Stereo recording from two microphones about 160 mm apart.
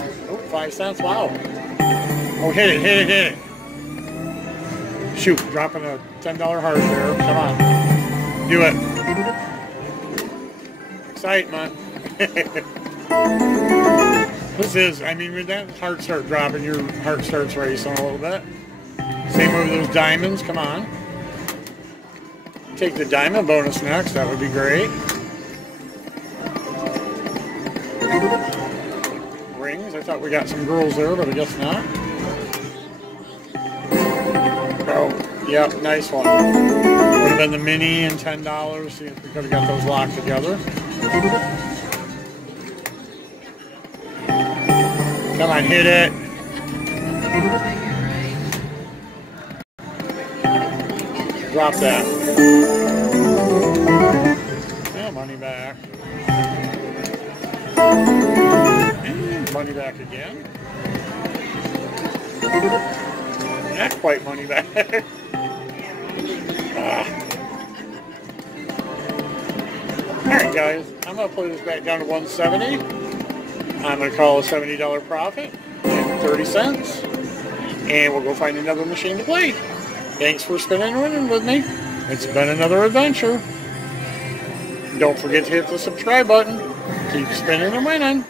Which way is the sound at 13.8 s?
5° left (ahead or behind).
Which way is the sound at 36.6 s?
20° left (ahead or behind).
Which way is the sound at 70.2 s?
5° left (ahead or behind).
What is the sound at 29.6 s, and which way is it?
Speech, centre (ahead or behind).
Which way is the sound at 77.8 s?
5° left (ahead or behind).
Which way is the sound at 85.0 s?
5° left (ahead or behind).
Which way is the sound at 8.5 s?
Centre (ahead or behind).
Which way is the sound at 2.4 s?
Centre (ahead or behind).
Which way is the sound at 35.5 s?
Centre (ahead or behind).